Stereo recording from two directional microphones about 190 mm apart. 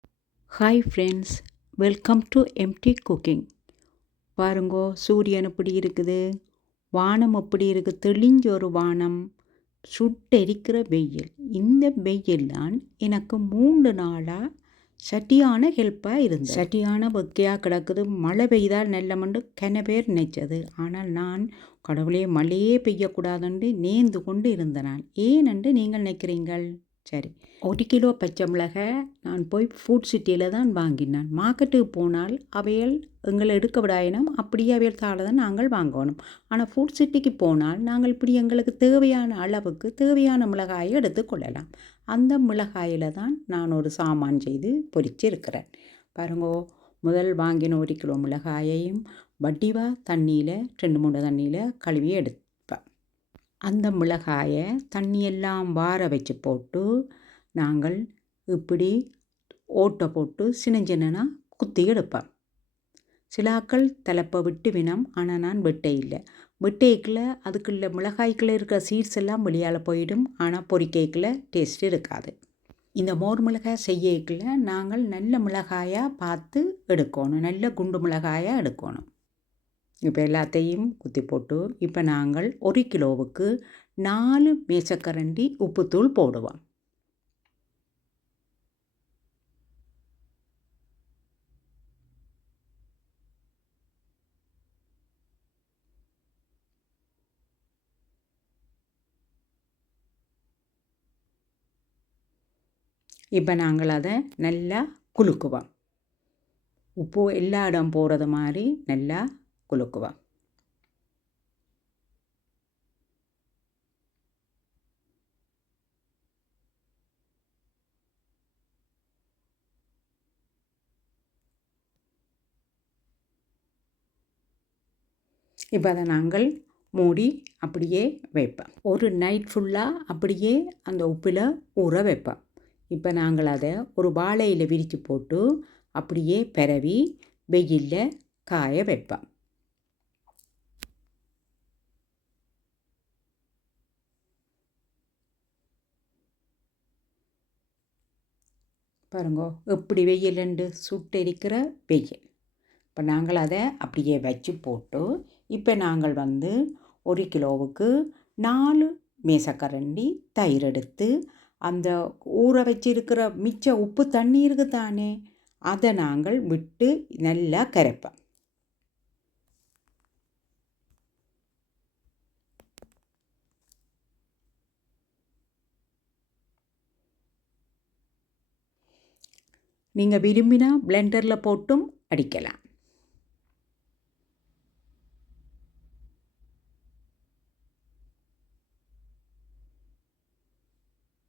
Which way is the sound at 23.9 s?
20° left (ahead or behind).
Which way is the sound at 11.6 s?
15° left (ahead or behind).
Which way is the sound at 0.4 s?
30° left (ahead or behind).